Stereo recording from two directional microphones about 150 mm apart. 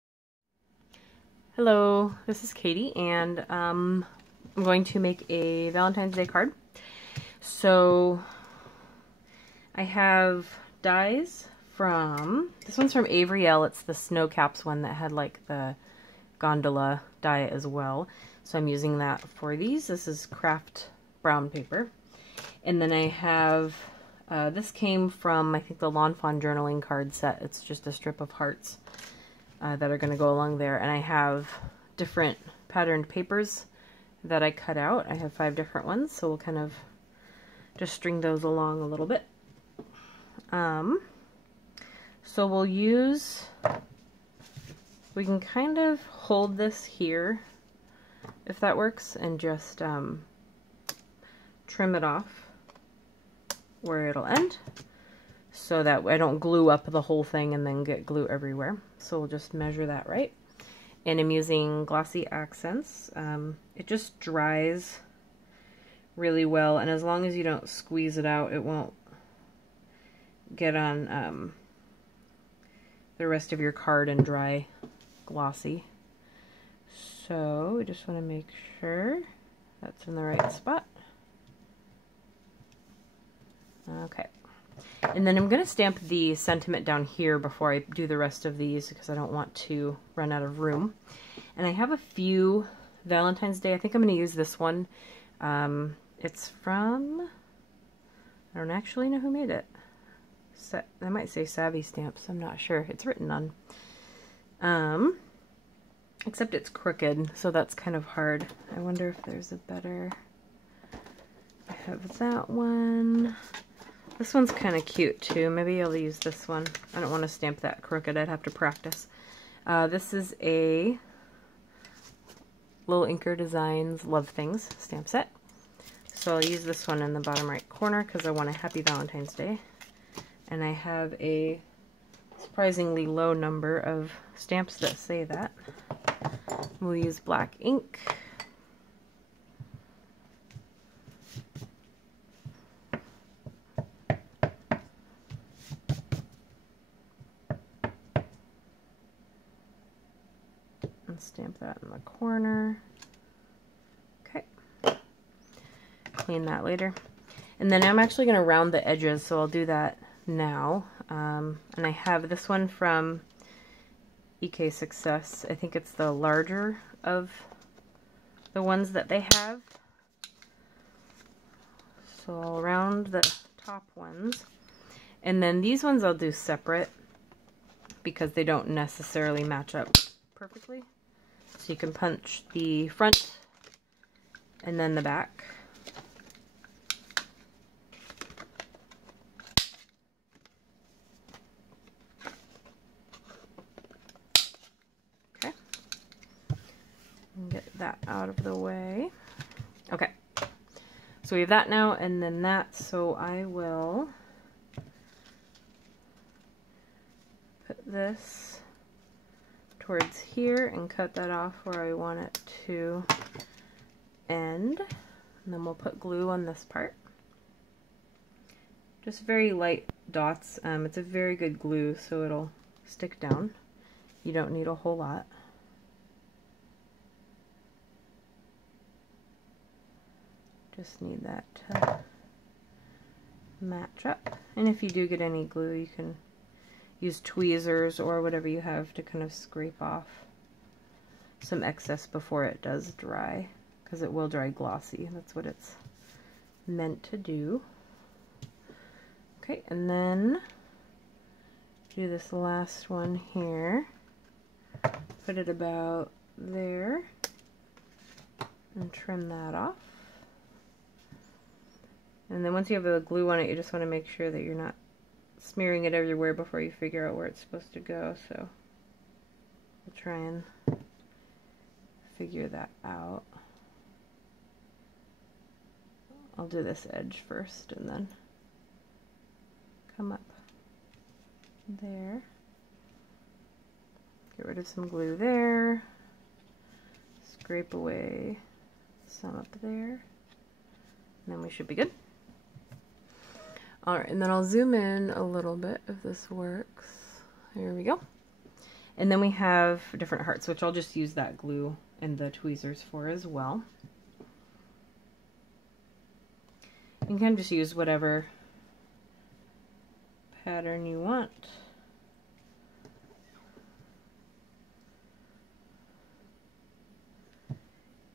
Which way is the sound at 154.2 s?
20° left (ahead or behind).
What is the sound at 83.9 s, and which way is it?
A woman's voice, 30° left (ahead or behind).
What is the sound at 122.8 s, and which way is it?
Speech, 15° left (ahead or behind).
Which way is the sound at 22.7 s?
35° left (ahead or behind).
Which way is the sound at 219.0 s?
15° left (ahead or behind).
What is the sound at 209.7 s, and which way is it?
Speech, 20° left (ahead or behind).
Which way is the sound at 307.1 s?
25° left (ahead or behind).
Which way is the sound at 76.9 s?
30° left (ahead or behind).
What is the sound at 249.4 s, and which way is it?
Speech, 25° left (ahead or behind).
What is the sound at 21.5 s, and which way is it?
Speech, 35° left (ahead or behind).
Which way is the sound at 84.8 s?
20° left (ahead or behind).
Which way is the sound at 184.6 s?
20° left (ahead or behind).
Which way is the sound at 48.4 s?
20° left (ahead or behind).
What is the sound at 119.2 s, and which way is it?
Speech, 20° left (ahead or behind).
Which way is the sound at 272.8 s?
30° left (ahead or behind).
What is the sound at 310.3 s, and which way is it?
Speech, 35° left (ahead or behind).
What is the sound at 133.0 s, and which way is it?
Speech, 5° right (ahead or behind).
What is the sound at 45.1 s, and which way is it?
Speech, 25° left (ahead or behind).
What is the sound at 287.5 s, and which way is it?
Speech, 25° left (ahead or behind).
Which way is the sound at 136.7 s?
10° left (ahead or behind).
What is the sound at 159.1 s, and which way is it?
Speech, 15° left (ahead or behind).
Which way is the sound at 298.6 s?
25° left (ahead or behind).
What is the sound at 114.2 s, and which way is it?
Speech, 5° left (ahead or behind).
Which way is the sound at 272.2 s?
30° left (ahead or behind).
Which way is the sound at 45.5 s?
25° left (ahead or behind).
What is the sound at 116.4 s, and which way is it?
Speech, 15° left (ahead or behind).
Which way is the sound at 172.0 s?
15° left (ahead or behind).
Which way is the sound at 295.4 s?
15° left (ahead or behind).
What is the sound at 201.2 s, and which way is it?
Speech, 10° left (ahead or behind).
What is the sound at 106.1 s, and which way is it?
Speech, 15° left (ahead or behind).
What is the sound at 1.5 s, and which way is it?
Speech, 10° left (ahead or behind).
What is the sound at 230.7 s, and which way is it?
Speech, 20° left (ahead or behind).